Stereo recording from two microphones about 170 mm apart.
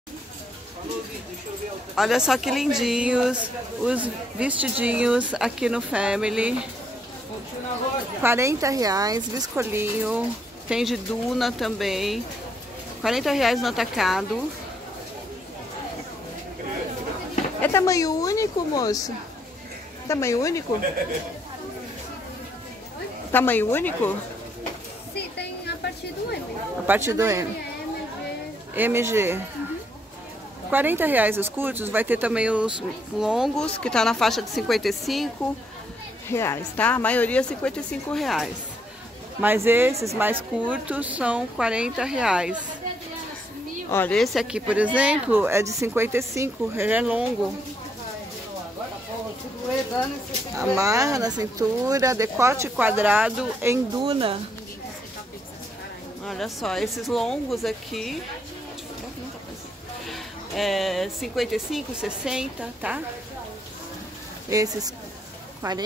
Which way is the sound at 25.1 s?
75° left (ahead or behind).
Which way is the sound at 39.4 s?
10° right (ahead or behind).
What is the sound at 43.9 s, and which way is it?
Speech, 5° left (ahead or behind).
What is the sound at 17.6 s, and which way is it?
Speech, 15° left (ahead or behind).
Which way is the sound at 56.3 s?
Centre (ahead or behind).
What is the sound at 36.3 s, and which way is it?
Speech, 15° left (ahead or behind).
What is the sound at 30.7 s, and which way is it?
A woman's voice, 10° right (ahead or behind).